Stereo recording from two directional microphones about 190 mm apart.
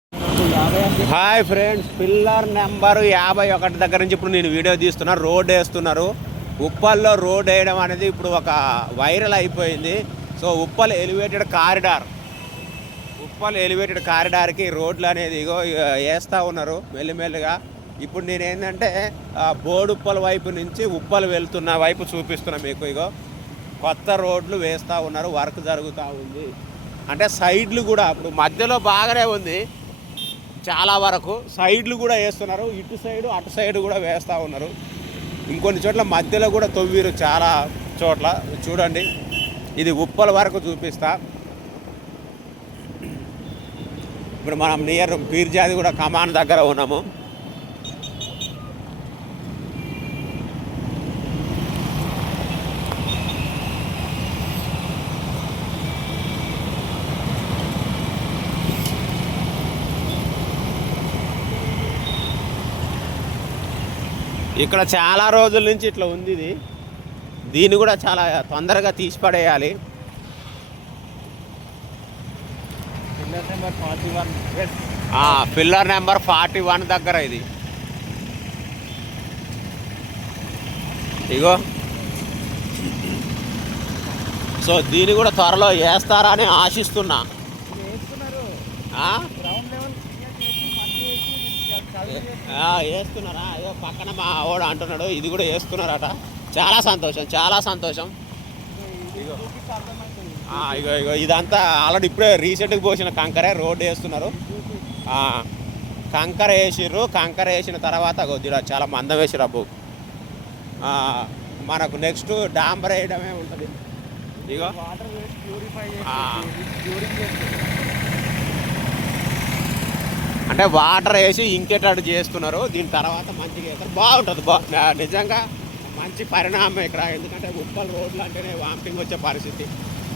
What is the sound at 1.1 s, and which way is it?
Speech, 10° right (ahead or behind).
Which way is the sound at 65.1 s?
25° right (ahead or behind).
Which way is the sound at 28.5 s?
20° left (ahead or behind).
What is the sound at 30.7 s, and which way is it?
Speech, 25° left (ahead or behind).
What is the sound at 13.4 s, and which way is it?
Speech, 15° right (ahead or behind).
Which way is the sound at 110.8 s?
25° right (ahead or behind).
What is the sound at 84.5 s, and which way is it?
Speech, 40° left (ahead or behind).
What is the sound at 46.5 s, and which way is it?
A man's voice, 30° right (ahead or behind).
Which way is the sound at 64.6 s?
25° right (ahead or behind).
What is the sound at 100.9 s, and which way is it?
Speech, 20° right (ahead or behind).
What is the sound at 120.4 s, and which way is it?
Speech, 15° left (ahead or behind).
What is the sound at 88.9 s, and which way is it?
Speech, 30° left (ahead or behind).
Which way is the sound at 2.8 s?
15° right (ahead or behind).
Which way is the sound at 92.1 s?
30° left (ahead or behind).